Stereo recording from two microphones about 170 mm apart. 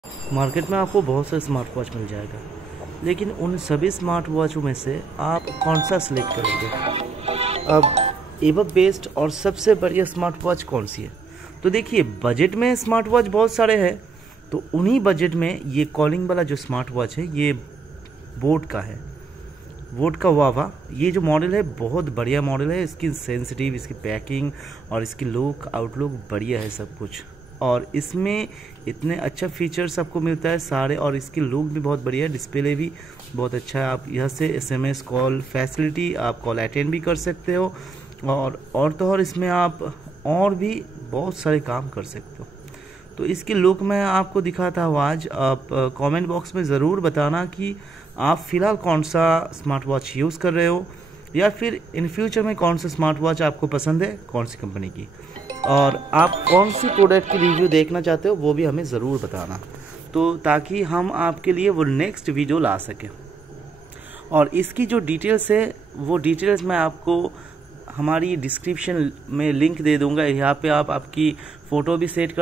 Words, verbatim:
Market में आपको बहुत से स्मार्ट वॉच मिल जाएगा, लेकिन उन सभी स्मार्ट वॉचों में से आप कौन सा सिलेक्ट करेंगे? अब एवा बेस्ट और सबसे बढ़िया स्मार्ट वॉच कौन सी है? तो देखिए, बजट में स्मार्ट वॉच बहुत सारे हैं, तो उन्हीं बजट में ये कॉलिंग वाला जो स्मार्ट वॉच है ये बोट का है, बोट का वावा। ये जो मॉडल है बहुत बढ़िया मॉडल है, इसकी सेंसिटिव, इसकी पैकिंग और इसकी लुक आउटलुक बढ़िया है सब कुछ, और इसमें इतने अच्छा फीचर्स आपको मिलता है सारे, और इसकी लुक भी बहुत बढ़िया है, डिस्प्ले भी बहुत अच्छा है। आप यहाँ से एसएमएस कॉल फैसिलिटी, आप कॉल अटेंड भी कर सकते हो, और और तो और इसमें आप और भी बहुत सारे काम कर सकते हो। तो इसकी लुक मैं आपको दिखाता हूँ आज। आप कमेंट बॉक्स में ज़रूर बताना कि आप फ़िलहाल कौन सा स्मार्ट वॉच यूज़ कर रहे हो, या फिर इन फ्यूचर में कौन सा स्मार्ट वॉच आपको पसंद है, कौन सी कंपनी की, और आप कौन सी प्रोडक्ट की रिव्यू देखना चाहते हो वो भी हमें ज़रूर बताना, तो ताकि हम आपके लिए वो नेक्स्ट वीडियो ला सकें। और इसकी जो डिटेल्स है वो डिटेल्स मैं आपको हमारी डिस्क्रिप्शन में लिंक दे दूंगा, यहाँ पे आप आपकी फ़ोटो भी सेट कर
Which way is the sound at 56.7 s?
40° right (ahead or behind).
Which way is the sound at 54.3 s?
Centre (ahead or behind).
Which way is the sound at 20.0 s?
5° left (ahead or behind).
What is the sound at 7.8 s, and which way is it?
Speech, 40° right (ahead or behind).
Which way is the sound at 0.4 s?
5° right (ahead or behind).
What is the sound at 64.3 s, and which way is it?
Speech, 10° right (ahead or behind).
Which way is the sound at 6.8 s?
35° right (ahead or behind).